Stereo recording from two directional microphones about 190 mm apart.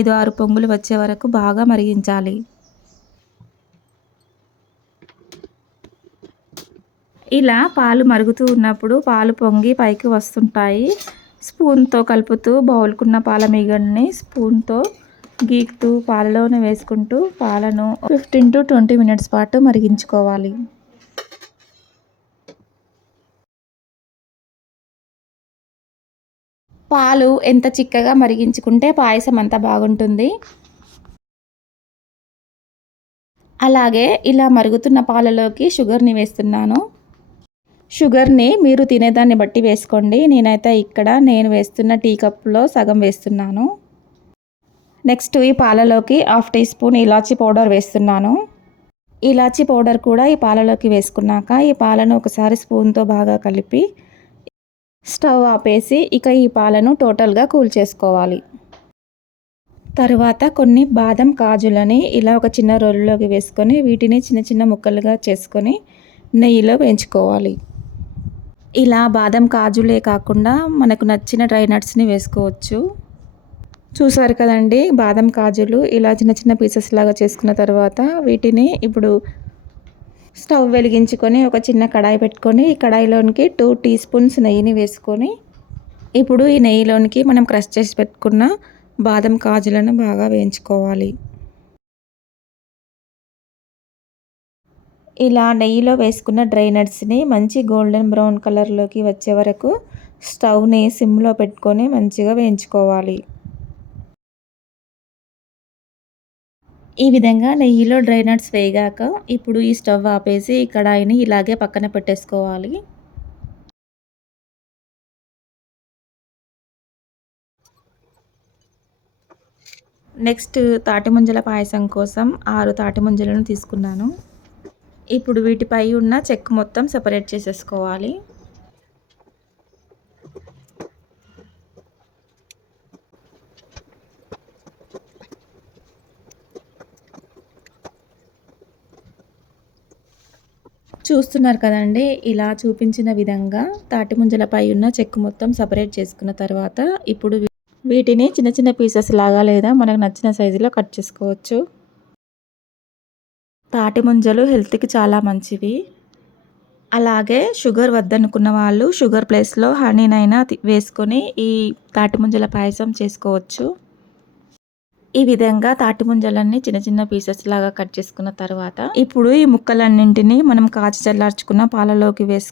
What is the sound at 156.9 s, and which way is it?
Speech, 40° left (ahead or behind).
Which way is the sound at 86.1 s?
50° left (ahead or behind).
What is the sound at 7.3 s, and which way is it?
Speech, 40° left (ahead or behind).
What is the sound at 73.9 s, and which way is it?
Speech, 60° left (ahead or behind).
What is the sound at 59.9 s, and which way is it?
Speech, 60° left (ahead or behind).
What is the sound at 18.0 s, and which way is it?
Speech, 45° left (ahead or behind).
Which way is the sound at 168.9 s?
60° left (ahead or behind).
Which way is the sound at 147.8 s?
30° left (ahead or behind).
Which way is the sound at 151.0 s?
30° left (ahead or behind).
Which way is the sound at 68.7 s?
55° left (ahead or behind).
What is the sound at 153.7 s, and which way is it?
Speech, 40° left (ahead or behind).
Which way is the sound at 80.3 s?
55° left (ahead or behind).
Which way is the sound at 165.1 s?
40° left (ahead or behind).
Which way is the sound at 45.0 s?
50° left (ahead or behind).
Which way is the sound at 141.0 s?
45° left (ahead or behind).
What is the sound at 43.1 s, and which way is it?
Speech, 55° left (ahead or behind).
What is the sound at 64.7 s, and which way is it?
A woman's voice, 60° left (ahead or behind).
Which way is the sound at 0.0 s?
50° left (ahead or behind).